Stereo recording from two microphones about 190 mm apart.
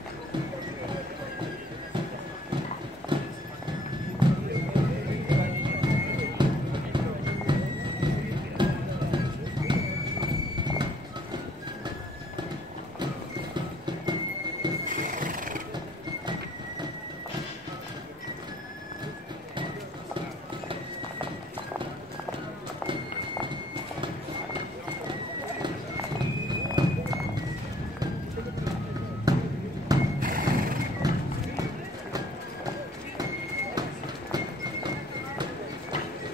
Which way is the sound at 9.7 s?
25° right (ahead or behind).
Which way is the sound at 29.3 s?
20° right (ahead or behind).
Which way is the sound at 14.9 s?
45° right (ahead or behind).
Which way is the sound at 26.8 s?
20° right (ahead or behind).